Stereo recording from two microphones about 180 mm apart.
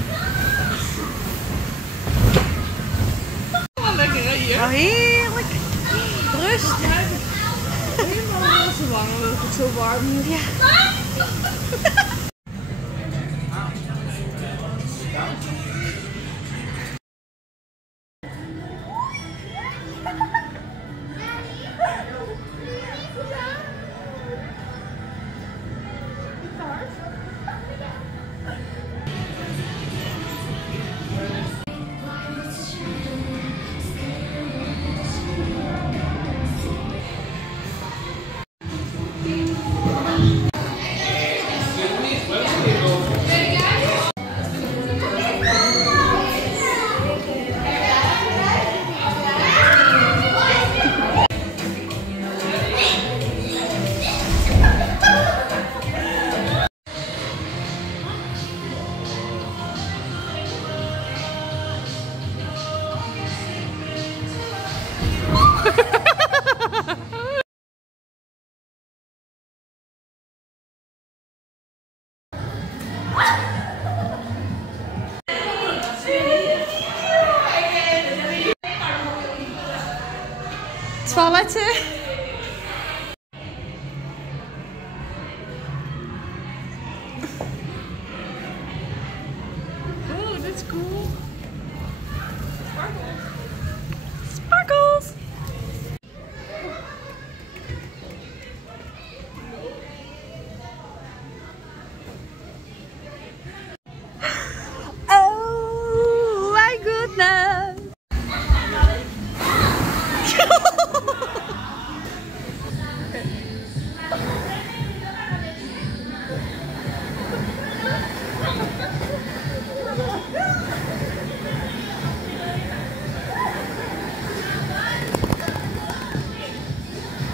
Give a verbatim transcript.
Lekker hier. Oh, heerlijk. Rust. Helemaal roze wangen dat het zo warm is. Ja. Toiletten. Oh, that's cool. Sparkles. Sparkles. Oh my goodness.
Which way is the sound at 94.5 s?
5° right (ahead or behind).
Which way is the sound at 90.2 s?
65° left (ahead or behind).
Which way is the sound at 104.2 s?
10° left (ahead or behind).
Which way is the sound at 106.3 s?
5° left (ahead or behind).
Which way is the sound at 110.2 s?
5° left (ahead or behind).